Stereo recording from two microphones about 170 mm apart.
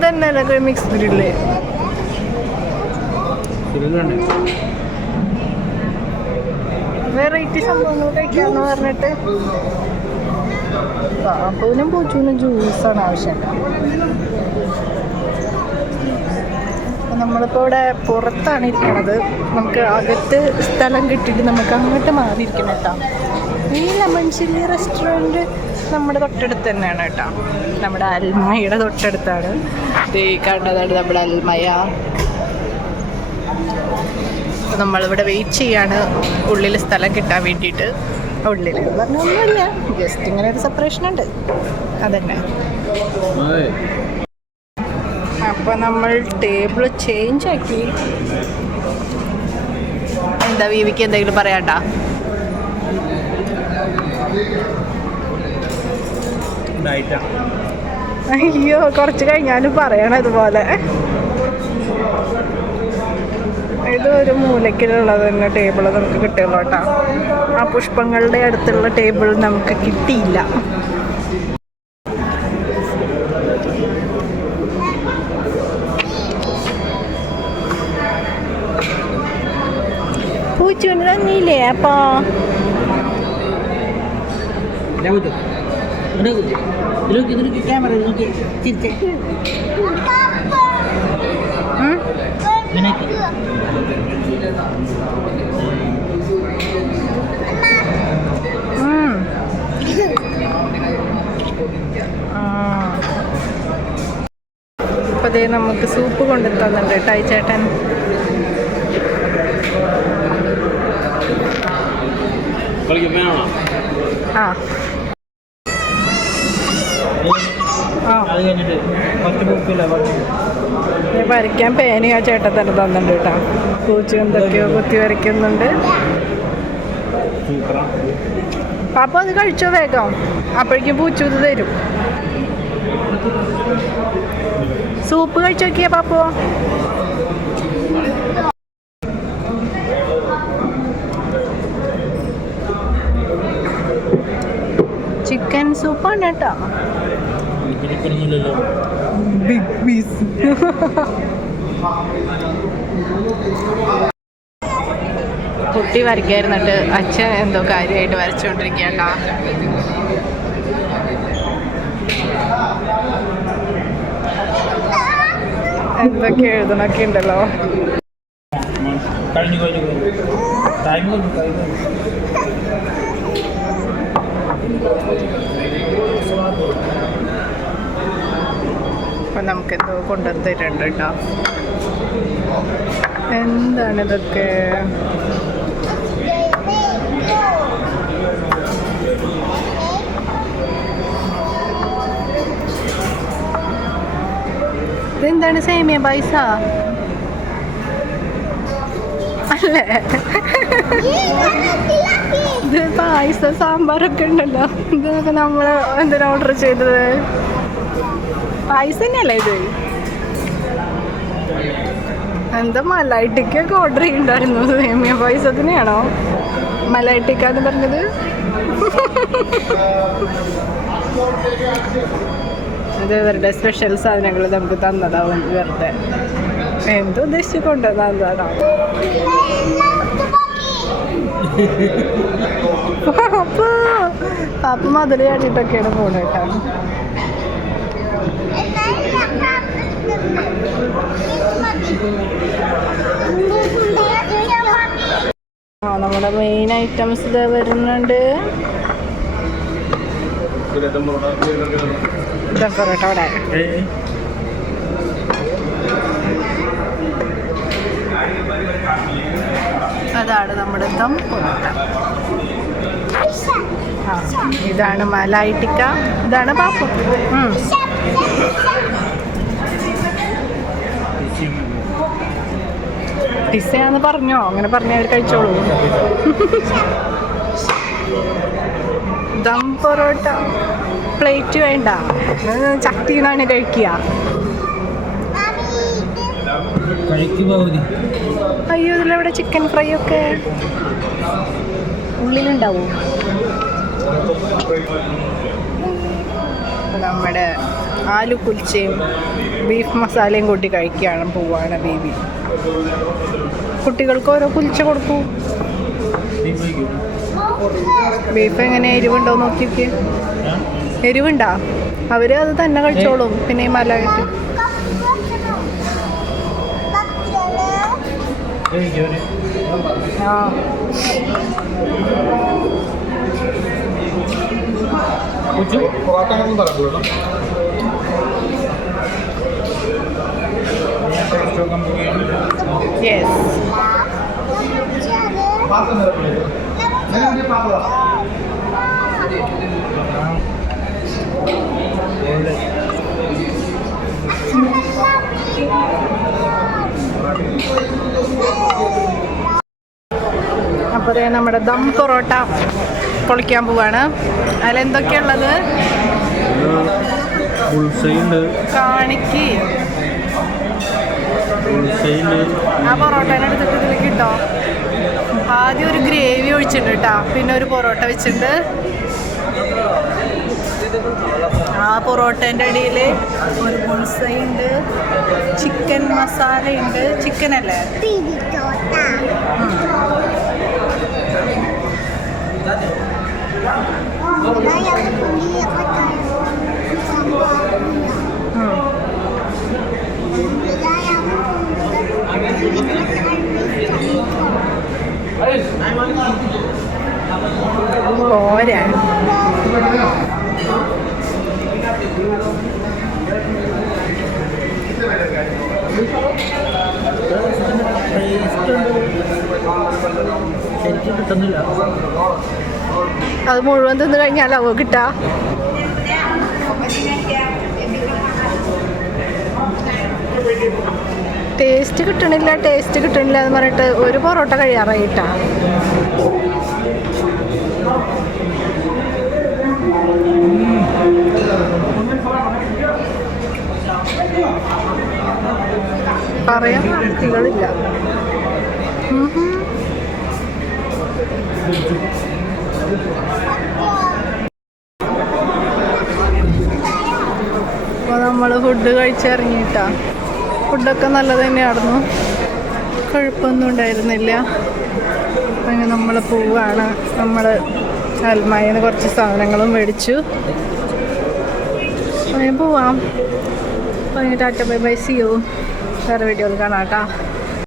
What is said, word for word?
തന്നെ mix grill variety സംഭവങ്ങൾ കഴിക്കാന്ന് പറഞ്ഞിട്ട് പാപ്പൂനും പൂച്ചൂനും ജ്യൂസാണ് ആവശ്യം. നമ്മളിപ്പോൾ ഇവിടെ പുറത്താണ് ഇരിക്കണത്. നമുക്ക് അകത്ത് സ്ഥലം കിട്ടിയിട്ട് നമുക്ക് അങ്ങോട്ട് മാറിയിരിക്കണം കേട്ടോ. ഈ ലെമൺ ചില്ലി റെസ്റ്റോറൻറ്റ് നമ്മുടെ തൊട്ടടുത്ത് തന്നെയാണ് കേട്ടോ. നമ്മുടെ അൽമയുടെ തൊട്ടടുത്താണ്. ഇത് കണ്ടതാണ് നമ്മുടെ അൽമയ. നമ്മളിവിടെ വെയിറ്റ് ചെയ്യാണ് ഉള്ളിൽ സ്ഥലം കിട്ടാൻ വേണ്ടിയിട്ട്. ഉള്ളിൽ പറഞ്ഞൊന്നുമില്ല, ജസ്റ്റ് ഇങ്ങനെ ഒരു സെപ്പറേഷൻ ഉണ്ട്, അതന്നെ. അപ്പോൾ നമ്മൾ ടേബിൾ ചേഞ്ച് ആക്കി. എന്താ വിവിക്ക് എന്തെങ്കിലും പറയാട്ടാ? അയ്യോ, കുറച്ച് കഴിഞ്ഞാലും പറയണം ഇതുപോലെ. ഇത് ഒരു മൂലക്കിലുള്ളത് തന്നെ ടേബിൾ നമുക്ക് കിട്ടുള്ളൂ കേട്ടോ. ആ പുഷ്പങ്ങളുടെ അടുത്തുള്ള ടേബിൾ നമുക്ക് കിട്ടിയില്ല. പൂച്ചൂന് തന്നില്ലേ അപ്പാ? അപ്പൊ അതേ നമുക്ക് സൂപ്പ് കൊണ്ടു തന്നിട്ടുണ്ട് ടായ് ചേട്ടൻ. ആ വരയ്ക്കാൻ പേന ആ ചേട്ടൻ തന്നെ തന്നിട്ടുണ്ട് കേട്ടോ. പൂച്ച എന്തൊക്കെയോ കുത്തി വരയ്ക്കുന്നുണ്ട്. പാപ്പ അത് കഴിച്ചോ വേഗം, അപ്പോഴേക്കും പൂച്ച ഇത് തരും. സൂപ്പ് കഴിച്ചു നോക്കിയാ പാപ്പോ? ചിക്കൻ സൂപ്പാണ് കേട്ടോ. Big piece. കുട്ടി വരയ്ക്കായിരുന്നിട്ട് അച്ഛൻ എന്തോ കാര്യമായിട്ട് വരച്ചുകൊണ്ടിരിക്കട്ടോ. എന്തൊക്കെ എഴുതണൊക്കെ ഉണ്ടല്ലോ. അപ്പം നമുക്കെന്തോ കൊണ്ടുവന്നിട്ടുണ്ട് കേട്ടോ. എന്താണിതൊക്കെ? ഇതെന്താണ്? സേമിയ പായസ അല്ലേ? ഇത് പായസം സാമ്പാറൊക്കെ ഉണ്ടല്ലോ. ഇതൊക്കെ നമ്മൾ എന്തിനാ ഓർഡർ ചെയ്തത്? പായസം തന്നെയല്ലേ ഇത്? എന്താ മലായി ടിക്കൊക്കെ ഓർഡർ ചെയ്യണ്ടായിരുന്നു. സേമിയ പായസത്തിനെയാണോ മലായി ടിക്ക എന്ന് പറഞ്ഞത്? അത് ഇവരുടെ സ്പെഷ്യൽ സാധനങ്ങൾ നമുക്ക് തന്നതാവും വെറുതെ. എന്തോ ഉദ്ദേശിച്ച് കൊണ്ടുവന്നതാണോ? പാപ്പ പാപ്പ മധുര ചാടിയിട്ടൊക്കെയാണ് പോണ കേട്ടോ. ആ നമ്മുടെ മെയിൻ ഐറ്റംസ് ഇത് വരുന്നുണ്ട്. ഇതൊക്കെ കേട്ടോ അവിടെ അതാണ് നമ്മുടെ ദം പൊറോട്ട. ആ ഇതാണ് മലായി ടിക്ക, ഇതാണ് പാപ്പ. പിസ്സയാന്ന് പറഞ്ഞോ, അങ്ങനെ പറഞ്ഞ അവർ കഴിച്ചോളൂ. ദം പൊറോട്ട പ്ലേറ്റ് വേണ്ട, ചട്ടിന്നാണ് കഴിക്കുക. അയ്യോ ഇതിലെവിടെ ചിക്കൻ ഫ്രൈ ഒക്കെ ഉള്ളിലുണ്ടാവും. നമ്മുടെ ആലു കുൽച്ചയും ബീഫ് മസാലയും കൂട്ടി കഴിക്കുകയാണ് പോവാണ് ബേബി. കുട്ടികൾക്ക് ഓരോ കുൽച്ച കൊടുക്കൂ. ബീഫ് എങ്ങനെ എരിവുണ്ടോ നോക്കിയൊക്കെ. എരിവുണ്ടാ അവര് അത് തന്നെ കഴിച്ചോളും. പിന്നെ ഈ മലായിട്ട് ആ യെസ് അപ്പോൾ നമ്മുടെ ദം പൊറോട്ട പൊളിക്കാൻ പോവാണ്. അതിലെന്തൊക്കെയുള്ളത് കാണിക്ക്. ആ പൊറോട്ടേനെ എടുത്തിട്ട് ഇതിലേക്ക് ഇട്ടോ. ആദ്യം ഒരു ഗ്രേവി ഒഴിച്ചിട്ടുണ്ട് കേട്ടോ, പിന്നെ ഒരു പൊറോട്ട വെച്ചിട്ടുണ്ട്. ആ പൊറോട്ടേൻ്റെ അടിയിൽ ഒരു ബുൾസൈ ഉണ്ട്, ചിക്കൻ മസാല ഉണ്ട്. ചിക്കൻ അല്ലേ? പോരാ അത് മുഴുവൻ തിന്നു കഴിഞ്ഞാലാവോ കിട്ടാ? ടേസ്റ്റ് കിട്ടണില്ല ടേസ്റ്റ് കിട്ടണില്ല എന്ന് പറഞ്ഞിട്ട് ഒരു പൊറോട്ട കഴിയാറായിട്ടാ. പറയാൻ വാക്കുകളില്ല. അപ്പോൾ നമ്മൾ ഫുഡ് കഴിച്ചിറങ്ങിയിട്ടാ. ഫുഡൊക്കെ നല്ലത് തന്നെയായിരുന്നു, കുഴപ്പമൊന്നും ഉണ്ടായിരുന്നില്ല. അങ്ങനെ നമ്മൾ പോവുകയാണ്. നമ്മൾ അൽമായിൽ നിന്ന് കുറച്ച് സാധനങ്ങളും മേടിച്ചു. അങ്ങനെ പോവാം. അപ്പോൾ അങ്ങനെ Tata bye bye, C U. വേറെ വീഡിയോയിൽ കാണാം കേട്ടോ.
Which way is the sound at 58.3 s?
5° left (ahead or behind).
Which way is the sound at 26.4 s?
Centre (ahead or behind).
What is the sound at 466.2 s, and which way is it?
Speech, 15° left (ahead or behind).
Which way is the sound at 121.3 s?
25° left (ahead or behind).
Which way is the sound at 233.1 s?
15° left (ahead or behind).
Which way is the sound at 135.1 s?
30° left (ahead or behind).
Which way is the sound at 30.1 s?
35° left (ahead or behind).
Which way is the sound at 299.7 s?
10° left (ahead or behind).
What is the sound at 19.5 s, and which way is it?
Speech, 15° right (ahead or behind).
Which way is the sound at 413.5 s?
25° left (ahead or behind).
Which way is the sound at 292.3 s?
20° left (ahead or behind).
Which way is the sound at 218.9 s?
25° left (ahead or behind).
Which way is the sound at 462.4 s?
5° left (ahead or behind).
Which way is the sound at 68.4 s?
15° left (ahead or behind).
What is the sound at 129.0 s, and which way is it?
Speech, 25° left (ahead or behind).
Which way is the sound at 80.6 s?
45° left (ahead or behind).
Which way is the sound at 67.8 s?
5° left (ahead or behind).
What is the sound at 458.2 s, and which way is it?
Speech, 10° left (ahead or behind).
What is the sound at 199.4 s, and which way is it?
Speech, 20° left (ahead or behind).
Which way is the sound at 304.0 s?
20° left (ahead or behind).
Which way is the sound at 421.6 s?
25° left (ahead or behind).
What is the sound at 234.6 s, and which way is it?
Speech, 20° left (ahead or behind).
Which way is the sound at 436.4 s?
20° left (ahead or behind).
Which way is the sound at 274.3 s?
25° left (ahead or behind).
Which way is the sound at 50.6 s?
5° left (ahead or behind).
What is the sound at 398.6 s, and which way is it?
Speech, 10° left (ahead or behind).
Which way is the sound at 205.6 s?
15° left (ahead or behind).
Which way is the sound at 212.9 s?
20° left (ahead or behind).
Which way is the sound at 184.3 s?
10° left (ahead or behind).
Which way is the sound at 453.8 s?
5° left (ahead or behind).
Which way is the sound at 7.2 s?
10° right (ahead or behind).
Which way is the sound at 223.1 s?
30° left (ahead or behind).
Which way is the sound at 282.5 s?
15° left (ahead or behind).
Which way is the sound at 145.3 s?
5° left (ahead or behind).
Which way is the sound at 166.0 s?
5° left (ahead or behind).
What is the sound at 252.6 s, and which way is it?
Speech, 20° left (ahead or behind).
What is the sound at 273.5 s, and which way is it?
A woman's voice, 50° left (ahead or behind).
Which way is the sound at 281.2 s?
30° left (ahead or behind).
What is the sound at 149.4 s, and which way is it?
Speech, 5° left (ahead or behind).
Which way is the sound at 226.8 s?
30° left (ahead or behind).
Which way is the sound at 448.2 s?
Centre (ahead or behind).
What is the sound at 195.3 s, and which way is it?
Speech, 10° left (ahead or behind).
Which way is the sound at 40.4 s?
30° right (ahead or behind).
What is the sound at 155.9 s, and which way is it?
A woman's voice, 10° left (ahead or behind).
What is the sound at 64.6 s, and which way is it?
Speech, centre (ahead or behind).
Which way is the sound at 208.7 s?
30° left (ahead or behind).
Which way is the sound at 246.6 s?
20° left (ahead or behind).